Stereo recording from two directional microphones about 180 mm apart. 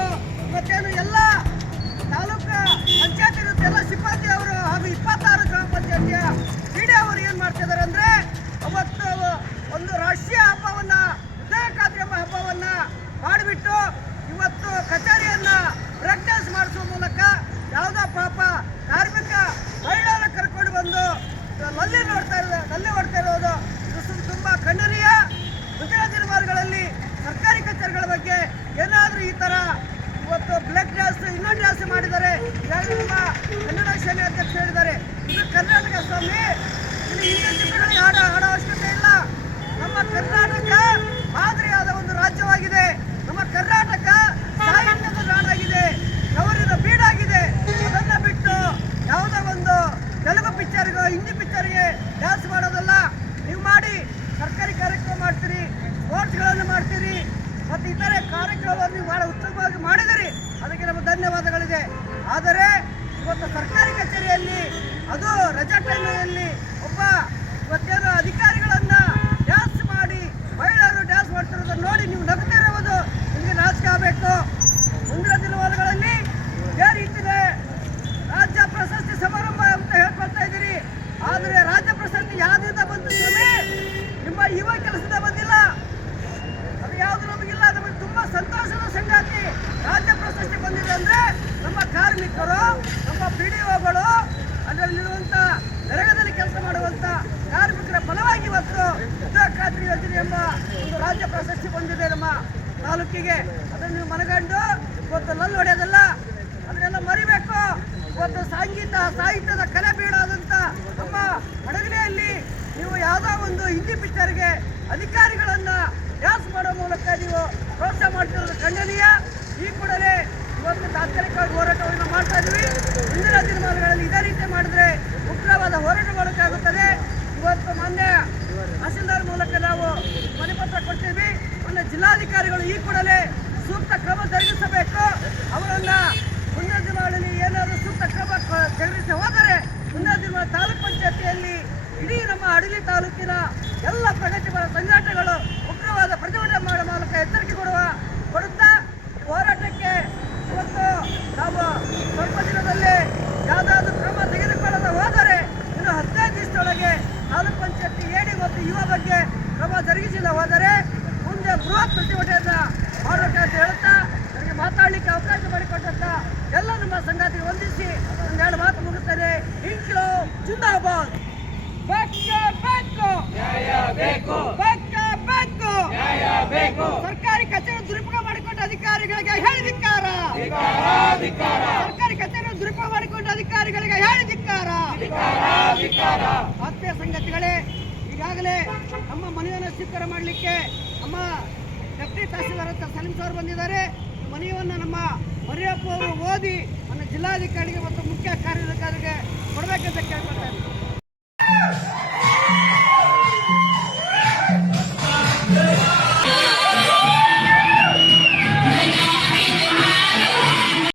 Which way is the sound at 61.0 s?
15° right (ahead or behind).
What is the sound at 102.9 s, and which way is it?
Speech, 15° right (ahead or behind).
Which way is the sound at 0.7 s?
10° right (ahead or behind).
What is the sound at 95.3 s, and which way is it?
Crow, 15° right (ahead or behind).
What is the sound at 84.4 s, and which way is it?
Vehicle, 15° right (ahead or behind).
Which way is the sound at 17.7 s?
10° right (ahead or behind).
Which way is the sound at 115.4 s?
15° right (ahead or behind).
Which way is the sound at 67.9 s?
15° right (ahead or behind).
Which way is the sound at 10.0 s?
10° right (ahead or behind).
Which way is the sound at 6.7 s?
10° right (ahead or behind).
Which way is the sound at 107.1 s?
10° right (ahead or behind).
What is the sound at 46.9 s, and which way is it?
Vehicle, 15° right (ahead or behind).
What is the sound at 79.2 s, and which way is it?
Vehicle, 15° right (ahead or behind).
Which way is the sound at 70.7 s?
15° right (ahead or behind).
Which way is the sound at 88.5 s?
15° right (ahead or behind).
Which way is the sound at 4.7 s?
10° right (ahead or behind).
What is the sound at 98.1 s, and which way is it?
Vehicle, 15° right (ahead or behind).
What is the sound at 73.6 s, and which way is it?
Vehicle, 15° right (ahead or behind).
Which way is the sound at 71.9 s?
15° right (ahead or behind).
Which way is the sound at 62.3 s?
15° right (ahead or behind).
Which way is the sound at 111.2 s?
15° right (ahead or behind).